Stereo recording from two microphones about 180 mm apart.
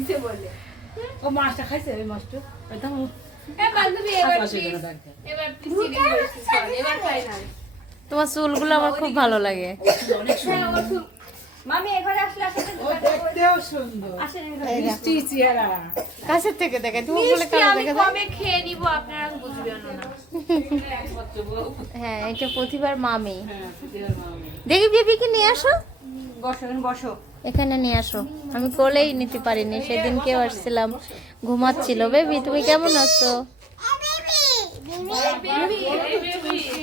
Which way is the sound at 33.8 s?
65° right (ahead or behind).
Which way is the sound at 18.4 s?
5° right (ahead or behind).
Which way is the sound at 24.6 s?
Centre (ahead or behind).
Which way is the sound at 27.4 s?
20° left (ahead or behind).